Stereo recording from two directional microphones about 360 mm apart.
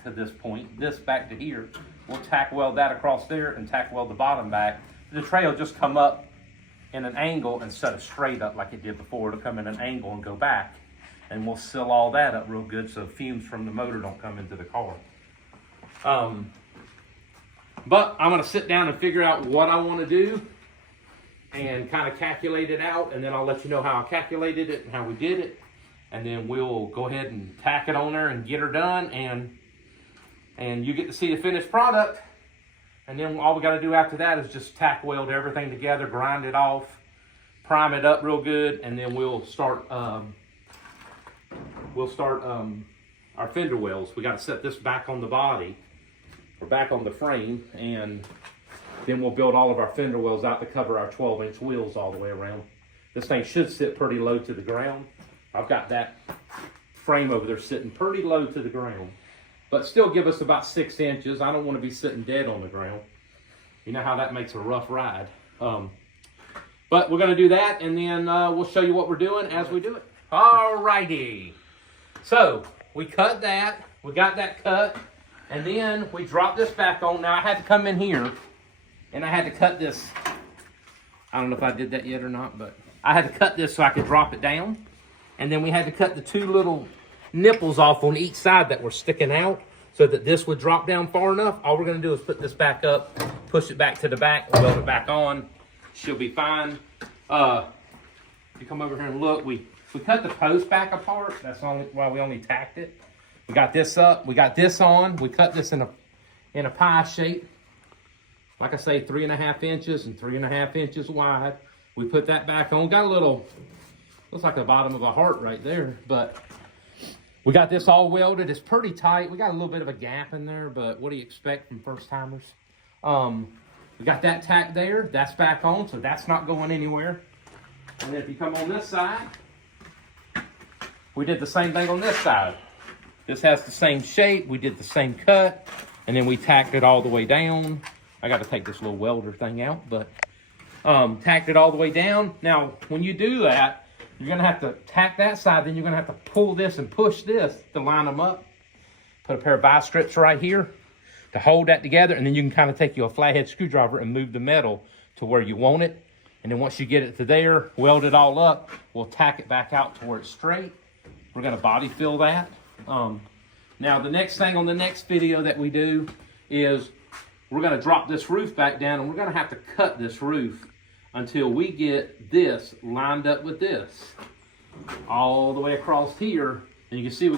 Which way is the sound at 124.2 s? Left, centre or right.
Centre.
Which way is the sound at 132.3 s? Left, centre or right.
Centre.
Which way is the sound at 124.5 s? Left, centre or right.
Right.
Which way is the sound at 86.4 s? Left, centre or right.
Centre.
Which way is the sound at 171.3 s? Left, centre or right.
Centre.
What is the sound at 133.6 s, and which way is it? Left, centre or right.
Speech, left.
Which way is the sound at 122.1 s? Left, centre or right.
Right.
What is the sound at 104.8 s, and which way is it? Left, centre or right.
Speech, right.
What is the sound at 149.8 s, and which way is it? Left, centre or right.
Speech, left.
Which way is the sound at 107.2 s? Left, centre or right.
Right.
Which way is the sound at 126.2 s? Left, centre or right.
Right.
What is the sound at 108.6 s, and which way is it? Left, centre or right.
Speech, right.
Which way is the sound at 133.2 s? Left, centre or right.
Centre.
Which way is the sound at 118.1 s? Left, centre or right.
Right.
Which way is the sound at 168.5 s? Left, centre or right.
Centre.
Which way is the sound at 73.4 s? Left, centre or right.
Centre.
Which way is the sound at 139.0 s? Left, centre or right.
Centre.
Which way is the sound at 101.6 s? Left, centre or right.
Right.